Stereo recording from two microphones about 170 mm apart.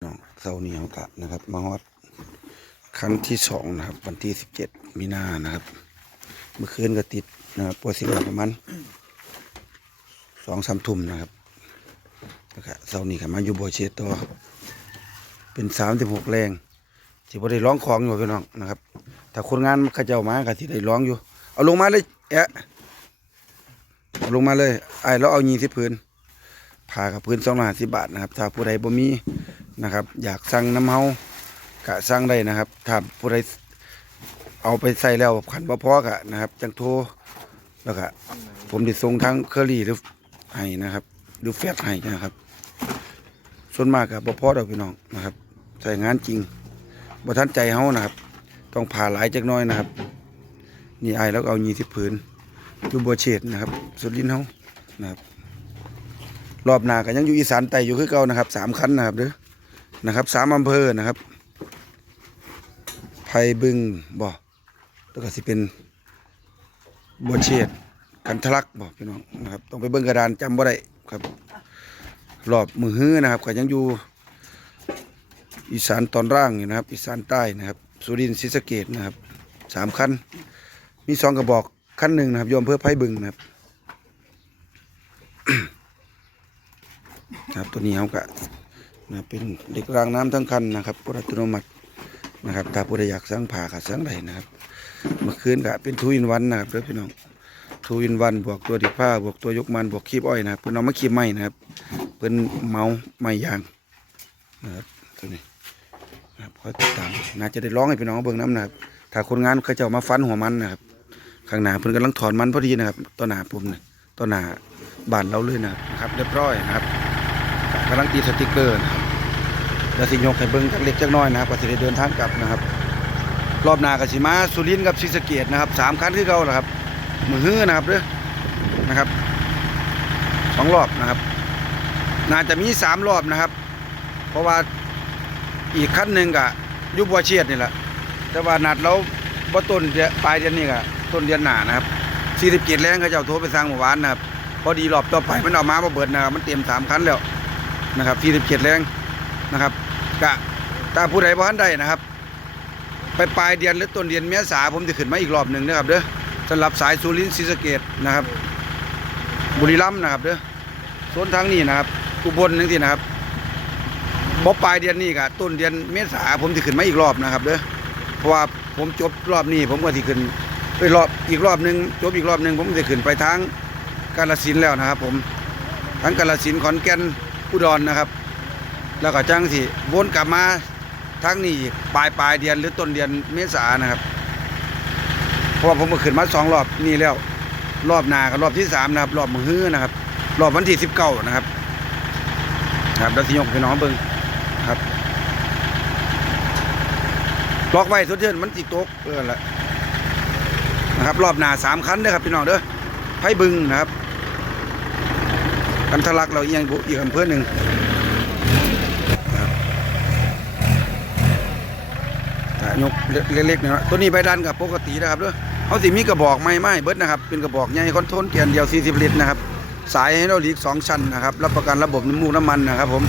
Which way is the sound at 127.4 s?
5° right (ahead or behind).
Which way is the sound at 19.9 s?
25° right (ahead or behind).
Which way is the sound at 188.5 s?
5° right (ahead or behind).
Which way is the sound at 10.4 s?
10° left (ahead or behind).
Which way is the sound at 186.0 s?
15° right (ahead or behind).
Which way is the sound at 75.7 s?
10° right (ahead or behind).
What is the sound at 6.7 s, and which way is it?
Speech, 5° left (ahead or behind).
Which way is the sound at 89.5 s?
5° left (ahead or behind).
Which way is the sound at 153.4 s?
Centre (ahead or behind).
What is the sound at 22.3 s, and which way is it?
Speech, 10° right (ahead or behind).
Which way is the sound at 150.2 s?
10° right (ahead or behind).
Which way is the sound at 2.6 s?
5° right (ahead or behind).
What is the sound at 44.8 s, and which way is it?
Speech, 10° right (ahead or behind).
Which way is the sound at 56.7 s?
15° right (ahead or behind).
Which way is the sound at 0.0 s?
5° left (ahead or behind).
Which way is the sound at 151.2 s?
5° right (ahead or behind).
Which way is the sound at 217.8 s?
20° right (ahead or behind).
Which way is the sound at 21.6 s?
10° right (ahead or behind).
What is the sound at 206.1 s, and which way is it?
Speech, centre (ahead or behind).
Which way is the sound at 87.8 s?
5° right (ahead or behind).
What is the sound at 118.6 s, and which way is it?
Speech, 5° right (ahead or behind).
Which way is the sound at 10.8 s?
5° right (ahead or behind).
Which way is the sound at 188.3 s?
5° left (ahead or behind).